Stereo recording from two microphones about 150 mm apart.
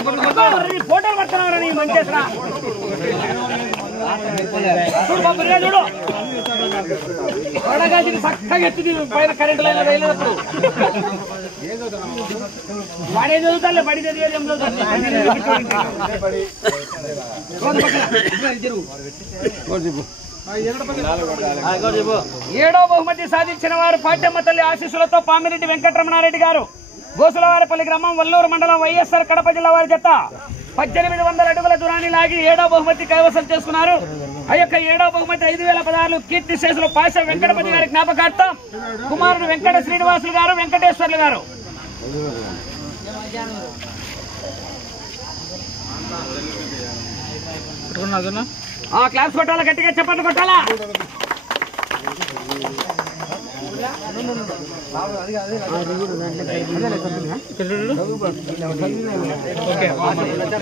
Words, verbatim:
ఫోటోలు పడుతున్నారా నీ మంచేసరా చూడు బాబు చూడు వడగాజిని చక్కగా ఎత్తి పైన కరెంటు లైన్ వేయలేనప్పుడు వాడే చదువుతాలే బడి చదివేది ఏం ఏడో బహుమతి సాధించిన వారు పాట్యమ్మ తల్లి ఆశీస్సులతో పామిరెడ్డి వెంకటరమణారెడ్డి గారు గోసులవారిపల్లి గ్రామం వల్లూరు మండలం వైఎస్ఆర్ కడప జిల్లా వారి జత పద్దెనిమిది వందల అడుగుల దూరాన్ని లాగి ఏడో బహుమతి కైవసం చేసుకున్నారు. ఆ యొక్క ఏడో బహుమతి ఐదు వేల పదహారు కీర్తి శేషులు పాష వెంకటపతి గారి జ్ఞాపకార్థం కుమారుడు వెంకట శ్రీనివాసులు గారు వెంకటేశ్వర్లు గారు ఆ క్లాస్ కొట్టాలా గట్టిగా చెప్పండి కొట్టాలా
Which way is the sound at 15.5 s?
35° left (ahead or behind).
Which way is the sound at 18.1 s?
65° left (ahead or behind).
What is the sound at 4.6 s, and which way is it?
Speech, 65° left (ahead or behind).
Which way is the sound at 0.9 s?
20° right (ahead or behind).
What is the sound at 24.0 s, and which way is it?
Speech, 30° left (ahead or behind).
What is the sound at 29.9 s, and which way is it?
A man's voice, 15° left (ahead or behind).